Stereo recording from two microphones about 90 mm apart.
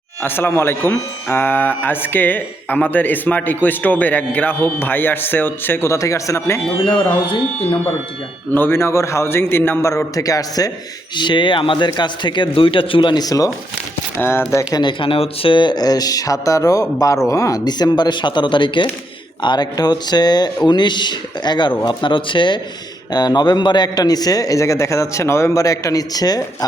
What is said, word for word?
আসসালামু আলাইকুম। আজকে আমাদের স্মার্ট ইকো স্টোভের এক গ্রাহক ভাই আসছে হচ্ছে কোথা থেকে আসছেন আপনি? নবীনগর হাউজিং তিন নম্বর রোড থেকে। নবীনগর হাউজিং তিন নম্বর রোড থেকে আসছে। সে আমাদের কাছ থেকে দুইটা চুলা নিছিল। দেখেন এখানে হচ্ছে সতেরো বারো হ্যাঁ ডিসেম্বরের সতেরো তারিখে, আর একটা হচ্ছে উনিশ এগারো আপনার হচ্ছে নভেম্বরে একটা নিচ্ছে। এই জায়গায় দেখা যাচ্ছে নভেম্বরে একটা নিচ্ছে,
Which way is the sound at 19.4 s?
55° left (ahead or behind).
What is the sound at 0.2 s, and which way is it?
Speech, 25° left (ahead or behind).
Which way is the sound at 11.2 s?
60° left (ahead or behind).